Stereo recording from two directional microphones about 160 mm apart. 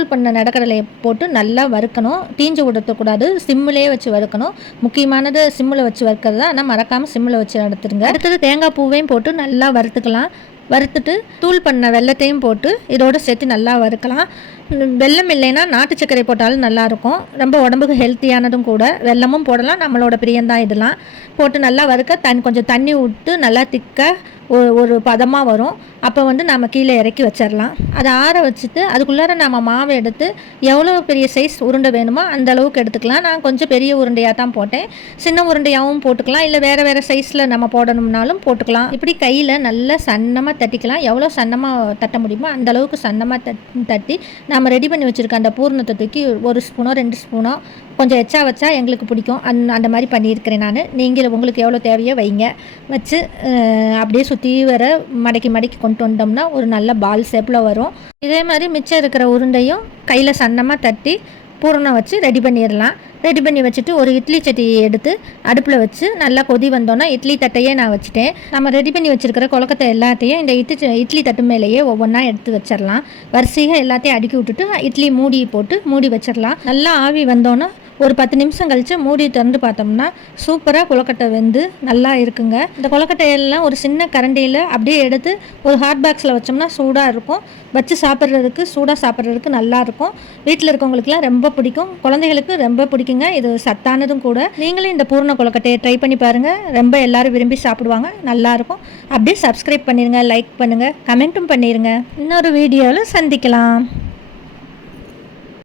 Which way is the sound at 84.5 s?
45° left (ahead or behind).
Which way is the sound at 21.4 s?
45° left (ahead or behind).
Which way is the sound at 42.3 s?
40° left (ahead or behind).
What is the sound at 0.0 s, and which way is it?
A woman's voice, 40° left (ahead or behind).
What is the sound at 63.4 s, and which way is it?
Speech, 45° left (ahead or behind).